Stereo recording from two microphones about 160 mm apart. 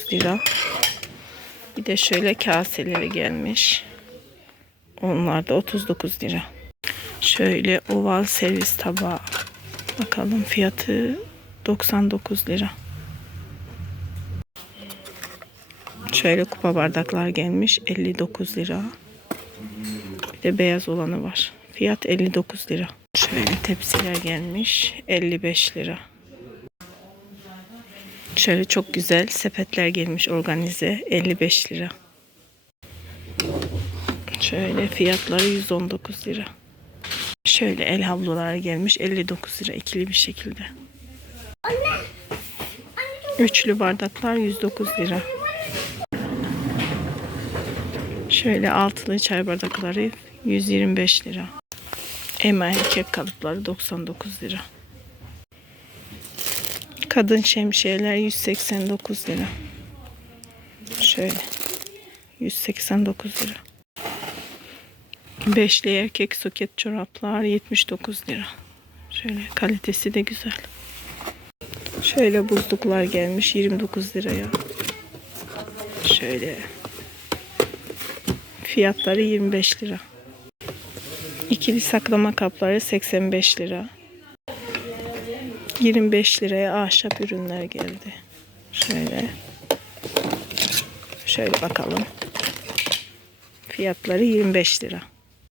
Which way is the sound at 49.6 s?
10° left (ahead or behind).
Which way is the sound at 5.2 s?
10° right (ahead or behind).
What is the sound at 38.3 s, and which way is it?
Speech, 5° right (ahead or behind).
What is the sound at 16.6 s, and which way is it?
Speech, 10° right (ahead or behind).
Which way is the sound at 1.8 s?
10° right (ahead or behind).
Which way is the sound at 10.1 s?
10° right (ahead or behind).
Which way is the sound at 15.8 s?
15° right (ahead or behind).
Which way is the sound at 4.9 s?
5° left (ahead or behind).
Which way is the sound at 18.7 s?
Centre (ahead or behind).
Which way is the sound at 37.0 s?
10° right (ahead or behind).